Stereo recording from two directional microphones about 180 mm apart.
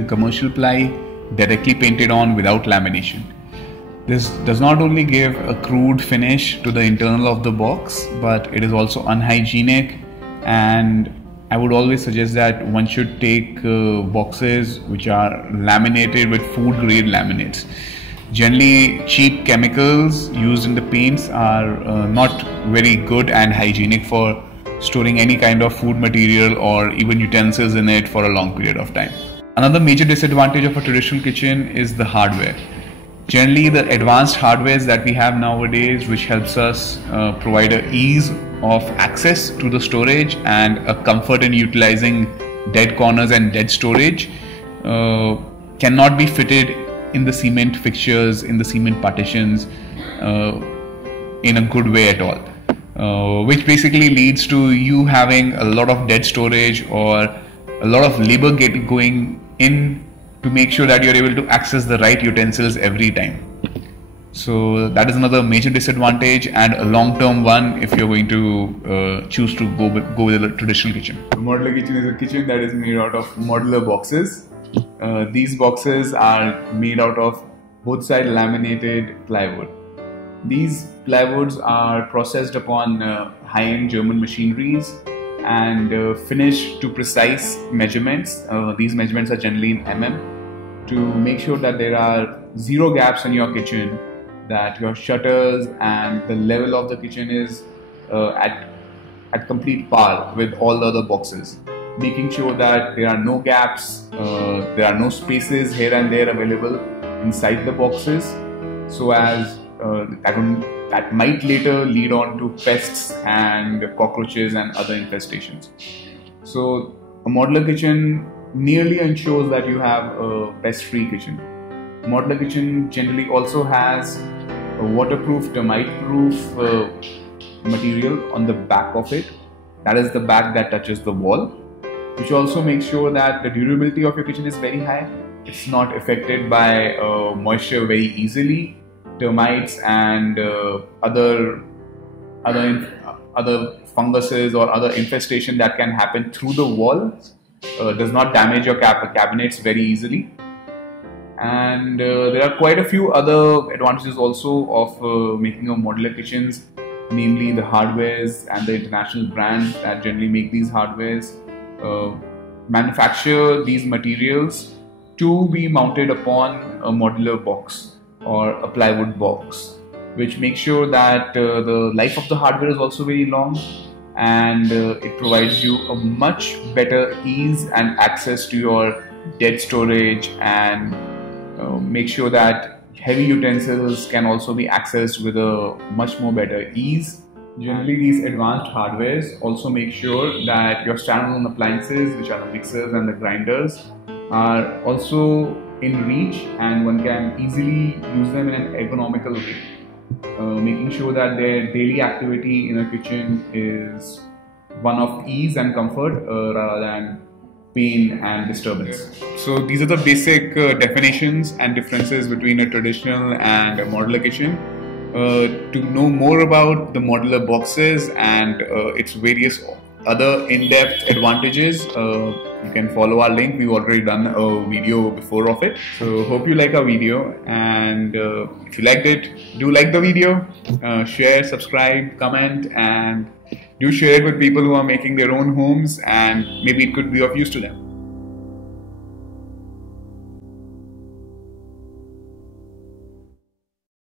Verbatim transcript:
commercial ply directly painted on without lamination. This does not only give a crude finish to the internal of the box, but it is also unhygienic, and I would always suggest that one should take uh, boxes which are laminated with food grade laminates. Generally, cheap chemicals used in the paints are uh, not very good and hygienic for storing any kind of food material or even utensils in it for a long period of time. Another major disadvantage of a traditional kitchen is the hardware. Generally, the advanced hardwares that we have nowadays, which helps us uh, provide an ease of access to the storage and a comfort in utilizing dead corners and dead storage, uh, cannot be fitted in the cement fixtures, in the cement partitions uh, in a good way at all. Uh, which basically leads to you having a lot of dead storage or a lot of labor get going in to make sure that you're able to access the right utensils every time. So that is another major disadvantage and a long-term one if you're going to uh, choose to go with, go with a traditional kitchen. A modular kitchen is a kitchen that is made out of modular boxes. Uh, these boxes are made out of both side laminated plywood. These plywoods are processed upon uh, high-end German machineries and uh, finished to precise measurements. Uh, these measurements are generally in mm to make sure that there are zero gaps in your kitchen, that your shutters and the level of the kitchen is uh, at, at complete par with all the other boxes. Making sure that there are no gaps, uh, there are no spaces here and there available inside the boxes, so as uh, that, that might later lead on to pests and cockroaches and other infestations. So a modular kitchen nearly ensures that you have a pest-free kitchen. A modular kitchen generally also has a waterproof, termite-proof uh, material on the back of it. That is the back that touches the wall, which also makes sure that the durability of your kitchen is very high. It's not affected by uh, moisture very easily, termites and uh, other other other funguses or other infestation that can happen through the wall. Uh, does not damage your cab cabinets very easily. And uh, there are quite a few other advantages also of uh, making a modular kitchens, namely the hardwares and the international brands that generally make these hardwares uh, manufacture these materials to be mounted upon a modular box or a plywood box, which makes sure that uh, the life of the hardware is also very long, and uh, it provides you a much better ease and access to your dead storage, and uh, make sure that heavy utensils can also be accessed with a much more better ease. Generally, these advanced hardwares also make sure that your standalone appliances, which are the mixers and the grinders, are also in reach and one can easily use them in an ergonomical way. Uh, making sure that their daily activity in a kitchen is one of ease and comfort uh, rather than pain and disturbance. So these are the basic uh, definitions and differences between a traditional and a modular kitchen. Uh, to know more about the modular boxes and uh, its various other in-depth advantages, uh, you can follow our link. We've already done a video before of it. So hope you like our video, and uh, if you liked it, do like the video, uh, share, subscribe, comment, and do share it with people who are making their own homes, and maybe it could be of use to them.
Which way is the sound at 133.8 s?
35° left (ahead or behind).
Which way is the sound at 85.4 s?
40° left (ahead or behind).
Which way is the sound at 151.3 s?
35° left (ahead or behind).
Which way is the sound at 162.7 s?
35° left (ahead or behind).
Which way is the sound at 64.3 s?
35° left (ahead or behind).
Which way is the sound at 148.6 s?
35° left (ahead or behind).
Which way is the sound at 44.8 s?
35° left (ahead or behind).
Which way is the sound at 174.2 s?
40° left (ahead or behind).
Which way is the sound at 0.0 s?
35° left (ahead or behind).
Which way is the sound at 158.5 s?
45° left (ahead or behind).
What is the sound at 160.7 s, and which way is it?
Speech, 35° left (ahead or behind).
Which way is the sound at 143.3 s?
30° left (ahead or behind).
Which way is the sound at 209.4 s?
45° left (ahead or behind).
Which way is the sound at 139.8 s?
35° left (ahead or behind).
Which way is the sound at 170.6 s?
40° left (ahead or behind).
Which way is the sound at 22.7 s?
30° left (ahead or behind).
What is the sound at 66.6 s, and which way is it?
A man's voice, 35° left (ahead or behind).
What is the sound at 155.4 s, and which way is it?
A man's voice, 30° left (ahead or behind).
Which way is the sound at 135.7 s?
30° left (ahead or behind).